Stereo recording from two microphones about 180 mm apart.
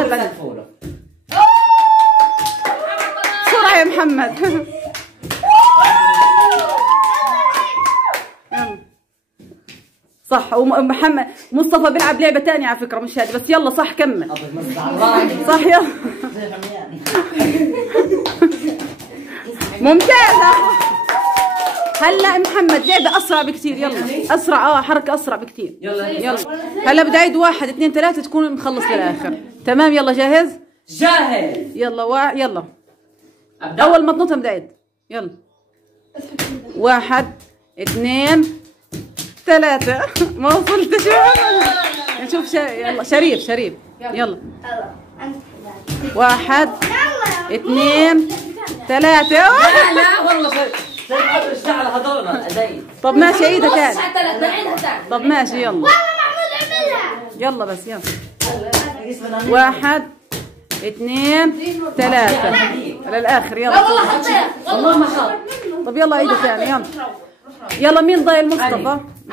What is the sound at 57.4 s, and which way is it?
Speech, 10° right (ahead or behind).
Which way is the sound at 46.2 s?
Centre (ahead or behind).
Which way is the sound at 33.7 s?
5° right (ahead or behind).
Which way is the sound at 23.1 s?
Centre (ahead or behind).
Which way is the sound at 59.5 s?
10° right (ahead or behind).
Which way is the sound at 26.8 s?
Centre (ahead or behind).